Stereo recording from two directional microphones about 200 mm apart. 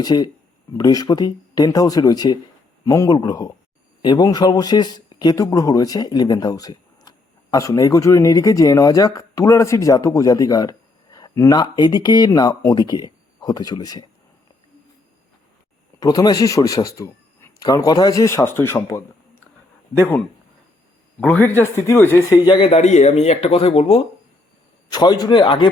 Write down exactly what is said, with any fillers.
রয়েছে বৃহস্পতি, টেন্থ হাউসে রয়েছে মঙ্গল গ্রহ এবং সর্বশেষ কেতু গ্রহ রয়েছে ইলেভেন্থ হাউসে। আসুন এই গোচরের নিরিখে জেনে নেওয়া যাক তুলা রাশির জাতক ও জাতিকার না এদিকে না ওদিকে হতে চলেছে। প্রথমে আসি শরীর স্বাস্থ্য, কারণ কথা আছে স্বাস্থ্যই সম্পদ। দেখুন গ্রহের যা স্থিতি রয়েছে সেই জায়গায় দাঁড়িয়ে আমি একটা কথাই বলবো, ছয় জুনের আগে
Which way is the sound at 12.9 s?
20° left (ahead or behind).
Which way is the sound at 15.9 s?
20° left (ahead or behind).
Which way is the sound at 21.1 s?
5° left (ahead or behind).